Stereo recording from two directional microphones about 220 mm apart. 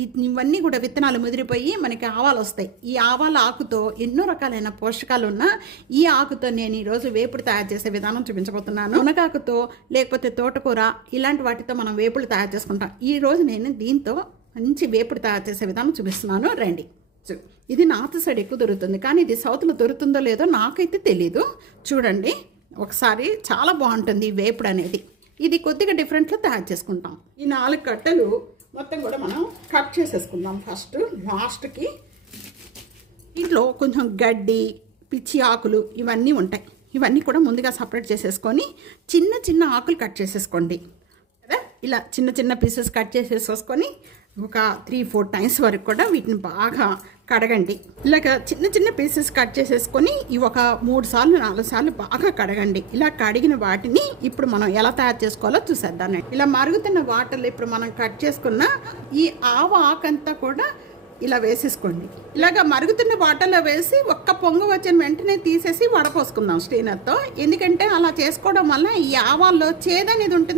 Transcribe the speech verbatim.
ఇవన్నీ కూడా విత్తనాలు ముదిరిపోయి మనకి ఆవాలు వస్తాయి. ఈ ఆవాల ఆకుతో ఎన్నో రకాలైన పోషకాలు ఉన్న ఈ ఆకుతో నేను ఈరోజు వేపుడు తయారు చేసే విధానం చూపించబోతున్నాను. మునగాకుతో లేకపోతే తోటకూర ఇలాంటి వాటితో మనం వేపుడు తయారు చేసుకుంటాం. ఈరోజు నేను దీంతో మంచి వేపుడు తయారు చేసే విధానం చూపిస్తున్నాను. రండి. ఇది నార్త్ సైడ్ ఎక్కువ దొరుకుతుంది, కానీ ఇది సౌత్లో దొరుకుతుందో లేదో నాకైతే తెలీదు. చూడండి ఒకసారి, చాలా బాగుంటుంది ఈ వేపుడు అనేది. ఇది కొద్దిగా డిఫరెంట్లో తయారు చేసుకుంటాం. ఈ నాలుగు కట్టలు మొత్తం కూడా మనం కట్ చేసేసుకుందాం. ఫస్ట్ లాస్ట్కి ఇంట్లో కొంచెం గడ్డి, పిచ్చి ఆకులు ఇవన్నీ ఉంటాయి. ఇవన్నీ కూడా ముందుగా సపరేట్ చేసేసుకొని చిన్న చిన్న ఆకులు కట్ చేసేసుకోండి కదా. ఇలా చిన్న చిన్న పీసెస్ కట్ చేసేసుకొని ఒక త్రీ ఫోర్ టైమ్స్ వరకు కూడా వీటిని బాగా కడగండి. ఇలాగ చిన్న చిన్న పీసెస్ కట్ చేసేసుకొని ఇవి ఒక మూడు సార్లు నాలుగు సార్లు బాగా కడగండి. ఇలా కడిగిన వాటిని ఇప్పుడు మనం ఎలా తయారు చేసుకోవాలో చూసేద్దాం. ఇలా మరుగుతున్న వాటర్లో ఇప్పుడు మనం కట్ చేసుకున్న ఈ ఆవ ఆకంతా కూడా ఇలా వేసేసుకోండి. ఇలాగ మరుగుతున్న వాటర్లో వేసి ఒక్క పొంగు వచ్చిన వెంటనే తీసేసి వడపోసుకుందాం స్ట్రెయినర్తో. ఎందుకంటే అలా చేసుకోవడం వల్ల ఈ ఆవాల్లో చేదు అనేది ఉంటుంది.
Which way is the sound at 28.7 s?
30° right (ahead or behind).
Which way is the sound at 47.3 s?
50° right (ahead or behind).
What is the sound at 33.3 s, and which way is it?
Speech, 50° right (ahead or behind).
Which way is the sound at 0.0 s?
50° right (ahead or behind).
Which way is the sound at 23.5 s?
50° right (ahead or behind).